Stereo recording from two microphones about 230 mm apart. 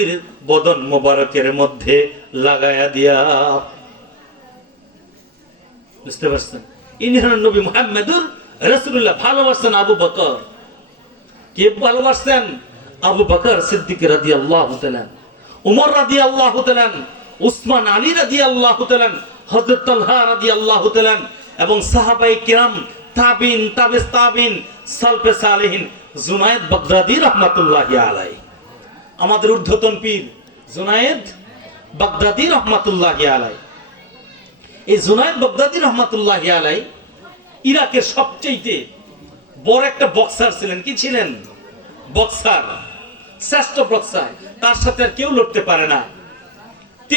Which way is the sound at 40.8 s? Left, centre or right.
Centre.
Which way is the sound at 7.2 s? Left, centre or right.
Right.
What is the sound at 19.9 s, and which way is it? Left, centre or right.
A man's voice, right.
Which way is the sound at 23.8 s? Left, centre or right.
Right.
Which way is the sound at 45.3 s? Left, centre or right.
Right.